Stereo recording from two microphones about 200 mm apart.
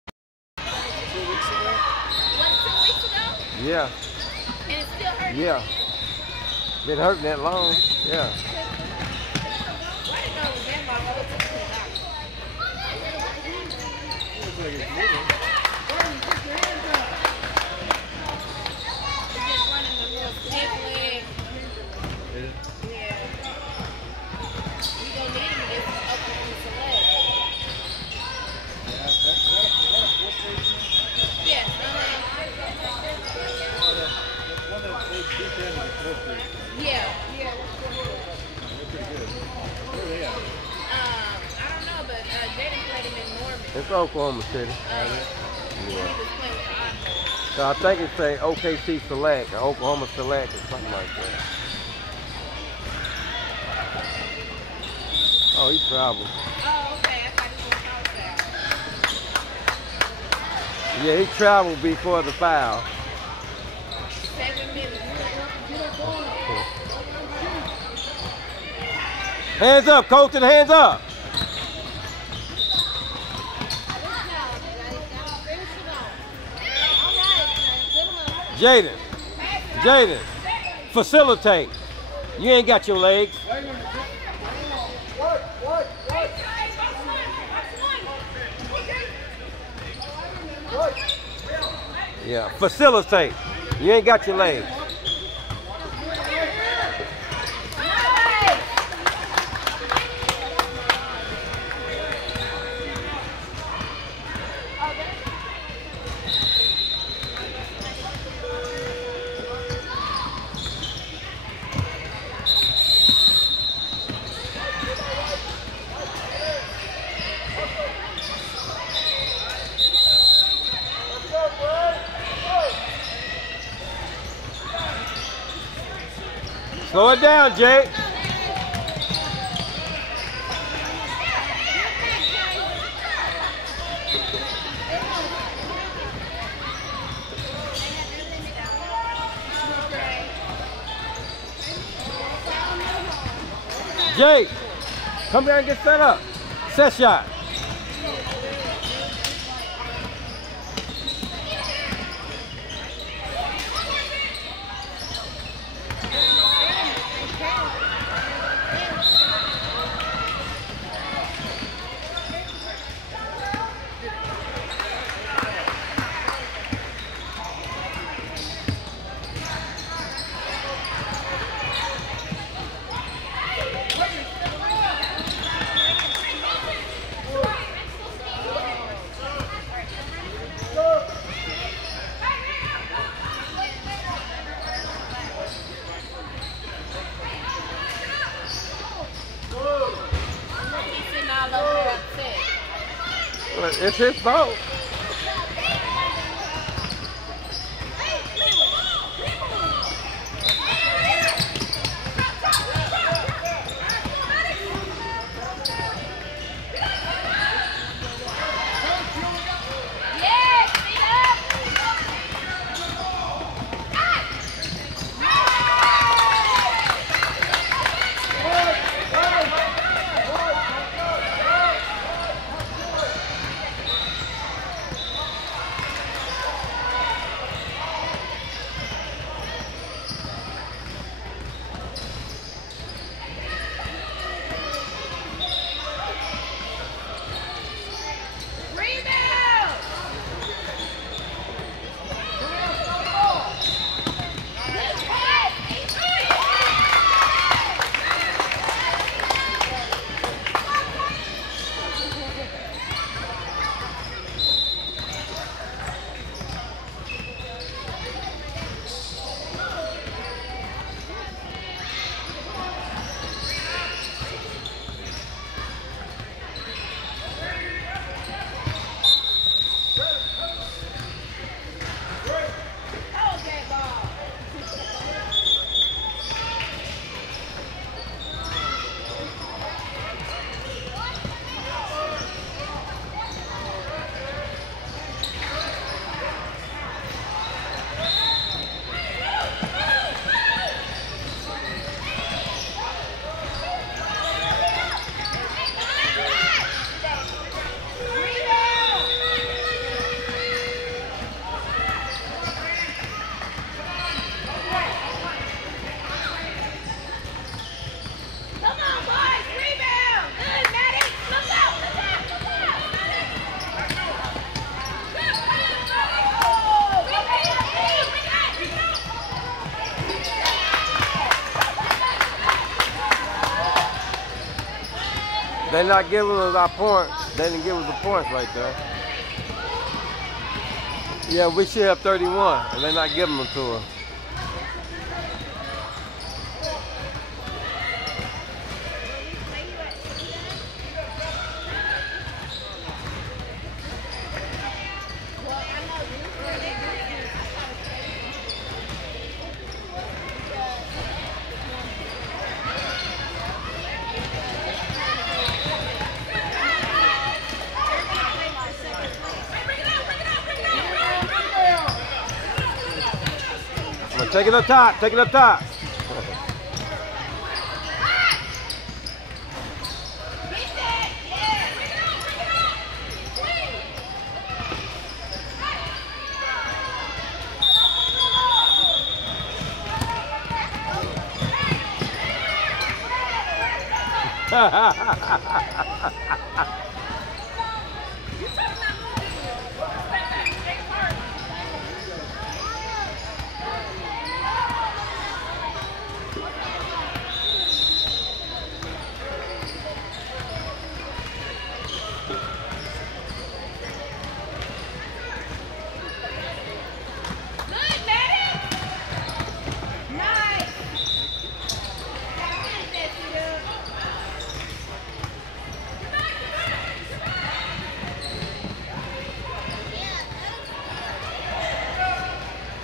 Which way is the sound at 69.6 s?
20° left (ahead or behind).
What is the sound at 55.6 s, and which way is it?
Speech, 25° left (ahead or behind).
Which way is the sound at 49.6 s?
20° left (ahead or behind).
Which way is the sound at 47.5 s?
10° left (ahead or behind).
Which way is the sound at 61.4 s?
5° left (ahead or behind).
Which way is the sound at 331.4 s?
15° left (ahead or behind).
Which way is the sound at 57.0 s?
50° right (ahead or behind).